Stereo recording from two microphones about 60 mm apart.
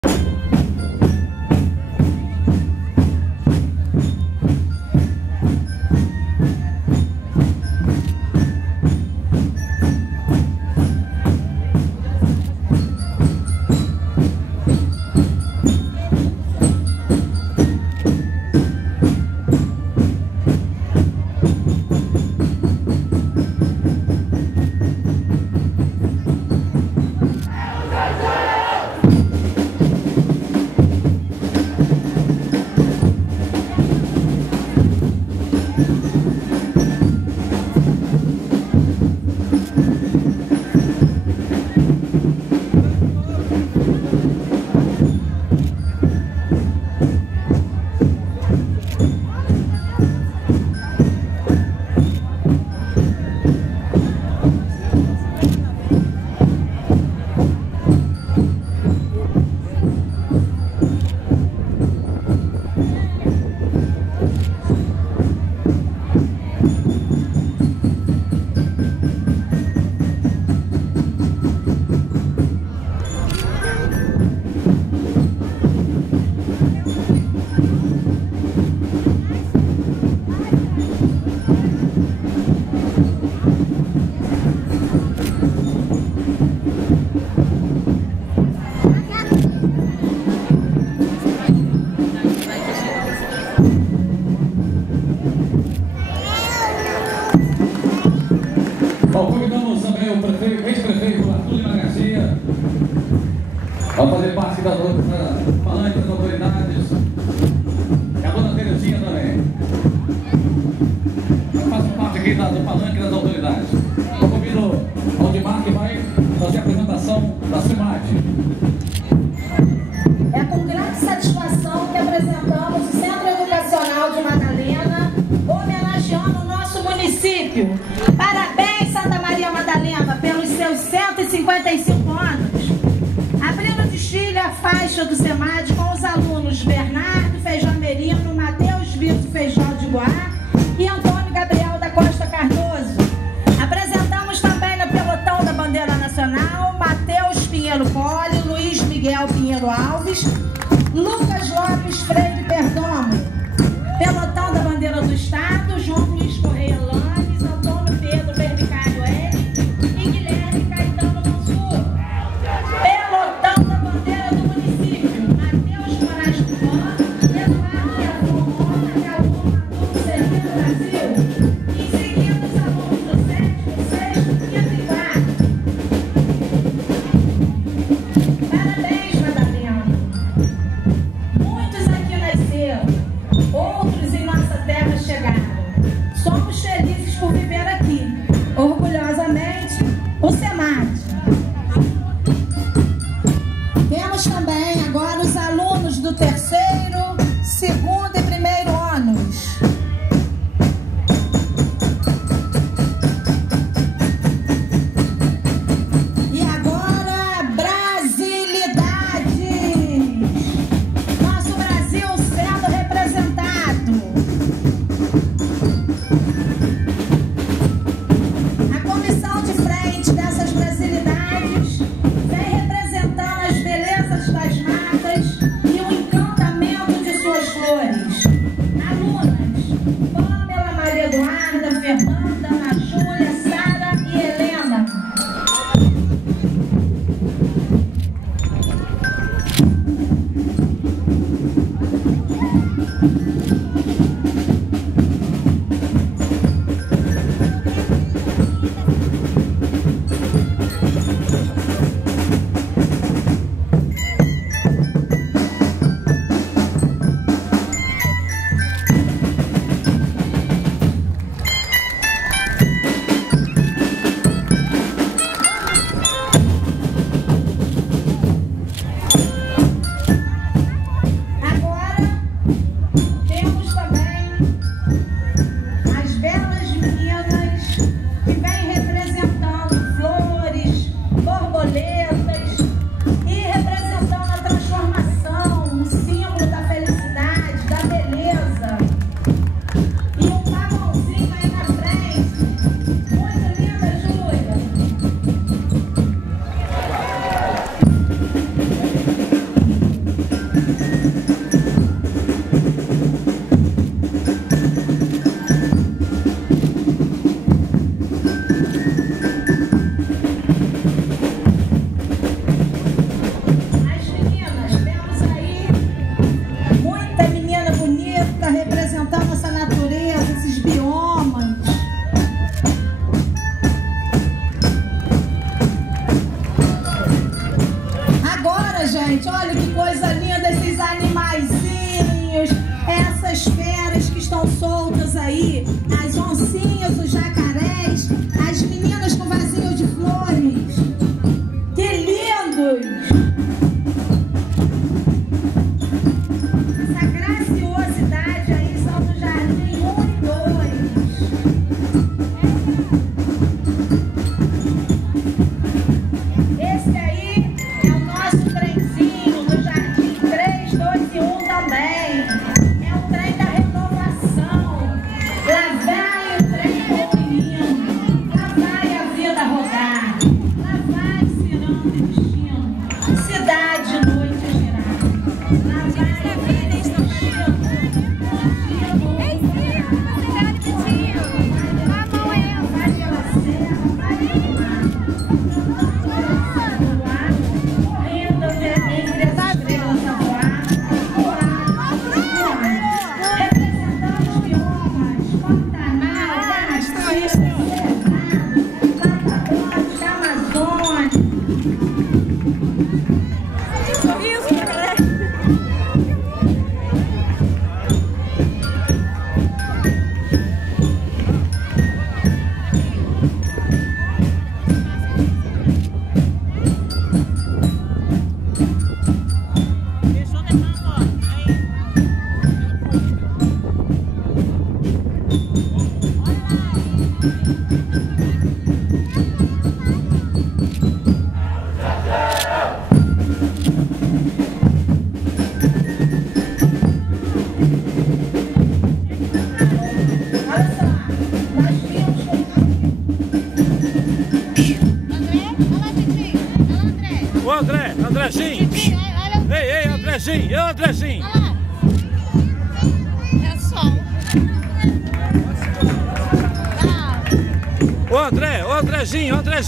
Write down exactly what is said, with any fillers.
Convidamos também o prefeito, ex-prefeito Arthur Lima Garcia, a fazer parte das falantes das autoridades, e a dona Terezinha também. Eu faço parte aqui do palanque das autoridades. Eu convido o Aldimar, que vai fazer a apresentação da CIMAD. É com grande satisfação que apresentamos o Centro Educacional de Madalena, homenageando o nosso município. Parabéns, Santa Maria Madalena, pelos seus cento e cinquenta e cinco anos. Abrindo o desfile a faixa do CIMAD com os alunos Bernardo Feijó Merino, Matheus Vitor Feijó de Goiás e Antônio Gabriel da Costa Cardoso. Apresentamos também no pelotão da bandeira nacional Matheus Pinheiro Poli, Luiz Miguel Pinheiro Alves, Lucas Lopes Freire Perdomo. Pelotão da bandeira do estado, João Luiz Correia Lames, Antônio Pedro Verbicário L e Guilherme Caetano Mansur. Pelotão da bandeira do município, Matheus Moraes Tupan, Eduardo Yafon, que é aluno do Serviço Brasil. Em seguida, os alunos do sétimo, sexto, quinto e quarto. Parabéns, Madalena. Muitos aqui nasceram, outros em nossa terra chegaram. Somos felizes por viver aqui. Orgulhosamente, o CIMAD. Temos também agora os alunos do terceiro, segundo e primeiro anos. E agora, brasilidades. Nosso Brasil sendo representado. A comissão de frente dessas brasilidades vem representando as belezas das matas e o encantamento de suas flores. Alunas: Pamela, Maria Eduarda, Fernanda, Ana Júlia, Sara e Helena. Gente, olha que coisa linda esses animaizinhos, essas feras que estão soltas aí, as oncinhas, os jacarés, as meninas com vasinho de flores. Que lindos! Essa graciosidade aí são do Jardim um e dois. Esse aí é o nosso trenzinho do Jardim três, dois e um também. É o trem da renovação. Lá vai o trem concluindo. Lá vai a vida rodar. Lá vai cirando o destino. Cidade e noite a girar. Lá vai o vida e destino. Dia novo. Vai pela serra, vai pelo mar. Correndo entre as estrelas a voar. Voar, voar. Representando os biomas, Pantanal, Terra Seca, Cerrado, Mata Atlântica, Amazônia. Sorriso pra galera. Olha só, nós vimos o André, Andrezinho. Ei, ei, Andrezinho, eu, Andrezinho. É sol. O André, o Andrezinho, Andrezinho.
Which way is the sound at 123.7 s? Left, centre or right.
Right.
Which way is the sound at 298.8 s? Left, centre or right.
Left.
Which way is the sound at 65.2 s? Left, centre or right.
Left.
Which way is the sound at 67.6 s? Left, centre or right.
Left.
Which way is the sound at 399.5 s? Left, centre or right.
Right.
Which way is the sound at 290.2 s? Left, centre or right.
Right.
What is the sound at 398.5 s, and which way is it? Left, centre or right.
Cowbell, right.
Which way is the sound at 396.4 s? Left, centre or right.
Right.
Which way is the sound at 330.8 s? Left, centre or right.
Right.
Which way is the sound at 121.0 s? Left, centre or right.
Right.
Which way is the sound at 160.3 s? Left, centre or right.
Left.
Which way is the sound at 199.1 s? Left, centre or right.
Left.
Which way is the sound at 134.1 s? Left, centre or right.
Left.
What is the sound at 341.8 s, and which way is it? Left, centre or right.
Music, right.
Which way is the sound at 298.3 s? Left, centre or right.
Left.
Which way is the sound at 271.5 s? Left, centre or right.
Right.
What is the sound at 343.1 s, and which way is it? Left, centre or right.
Music, left.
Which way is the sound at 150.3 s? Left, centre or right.
Left.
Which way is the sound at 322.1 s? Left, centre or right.
Left.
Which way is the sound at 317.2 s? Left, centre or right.
Right.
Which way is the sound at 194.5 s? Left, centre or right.
Right.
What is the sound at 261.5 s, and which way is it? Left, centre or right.
Music, left.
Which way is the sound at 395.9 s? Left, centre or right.
Centre.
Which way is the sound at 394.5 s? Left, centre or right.
Left.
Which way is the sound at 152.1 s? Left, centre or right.
Right.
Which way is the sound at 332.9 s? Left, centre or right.
Right.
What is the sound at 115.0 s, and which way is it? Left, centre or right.
Speech, left.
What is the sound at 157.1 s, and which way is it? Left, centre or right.
Music, left.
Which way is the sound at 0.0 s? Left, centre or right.
Left.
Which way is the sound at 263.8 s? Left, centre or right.
Centre.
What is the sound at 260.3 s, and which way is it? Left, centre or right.
Music, centre.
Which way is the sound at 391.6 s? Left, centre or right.
Right.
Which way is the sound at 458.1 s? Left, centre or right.
Centre.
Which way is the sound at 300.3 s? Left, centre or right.
Left.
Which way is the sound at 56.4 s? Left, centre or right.
Right.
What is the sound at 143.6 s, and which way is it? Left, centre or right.
Music, right.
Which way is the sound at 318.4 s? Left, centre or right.
Right.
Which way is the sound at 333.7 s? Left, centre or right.
Right.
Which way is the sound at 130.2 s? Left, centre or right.
Left.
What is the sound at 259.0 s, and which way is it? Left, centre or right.
Percussion, left.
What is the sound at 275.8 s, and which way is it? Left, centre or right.
Music, left.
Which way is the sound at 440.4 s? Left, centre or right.
Right.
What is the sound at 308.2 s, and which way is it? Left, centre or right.
Music, left.